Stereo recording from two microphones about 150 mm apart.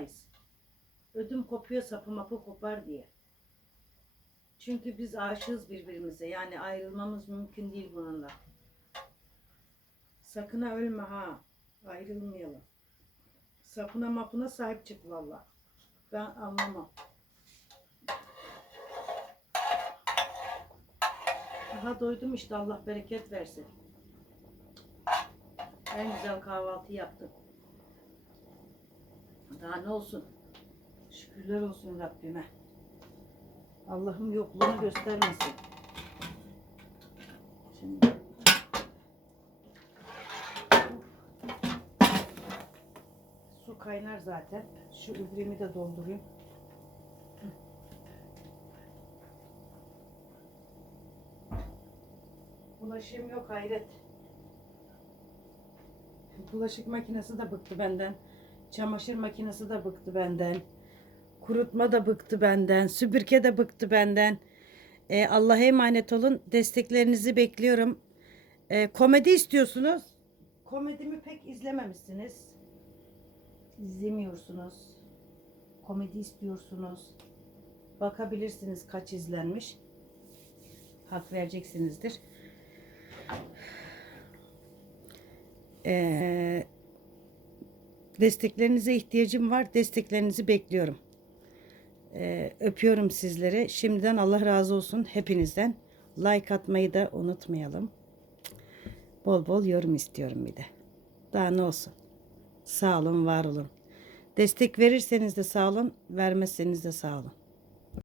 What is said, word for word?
Ödüm kopuyor, sapı mapı kopar diye. Çünkü biz aşığız birbirimize. Yani ayrılmamız mümkün değil bununla. Sakın ha ölme ha. Ayrılmayalım. Sapına mapına sahip çık valla. Ben anlamam. Aha doydum işte, Allah bereket versin. En güzel kahvaltı yaptım. Daha ne olsun? Şükürler olsun Rabbime. Allah'ım yokluğunu göstermesin. Şimdi su kaynar zaten. Şu übremi de doldurayım. Bulaşığım yok hayret. Bulaşık makinesi de bıktı benden. Çamaşır makinesi de bıktı benden. Kurutma da bıktı benden. Süpürge de bıktı benden. Ee, Allah'a emanet olun. Desteklerinizi bekliyorum. Ee, komedi istiyorsunuz. Komedimi pek izlememişsiniz. İzlemiyorsunuz. Komedi istiyorsunuz. Bakabilirsiniz kaç izlenmiş. Hak vereceksinizdir. Ee, desteklerinize ihtiyacım var. Desteklerinizi bekliyorum. Ee, öpüyorum sizleri. Şimdiden Allah razı olsun hepinizden. Like atmayı da unutmayalım. Bol bol yorum istiyorum bir de. Daha ne olsun. Sağ olun, var olun. Destek verirseniz de sağ olun, vermezseniz de sağ olun.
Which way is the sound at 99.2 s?
50° right (ahead or behind).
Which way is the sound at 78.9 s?
30° right (ahead or behind).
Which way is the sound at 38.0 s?
Centre (ahead or behind).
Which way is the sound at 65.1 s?
80° right.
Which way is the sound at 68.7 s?
90° right.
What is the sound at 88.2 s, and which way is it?
Speech, 60° right (ahead or behind).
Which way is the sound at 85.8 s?
65° right (ahead or behind).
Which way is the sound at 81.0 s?
90° right.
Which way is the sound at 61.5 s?
75° right (ahead or behind).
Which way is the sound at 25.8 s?
10° left (ahead or behind).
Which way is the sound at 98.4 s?
55° right (ahead or behind).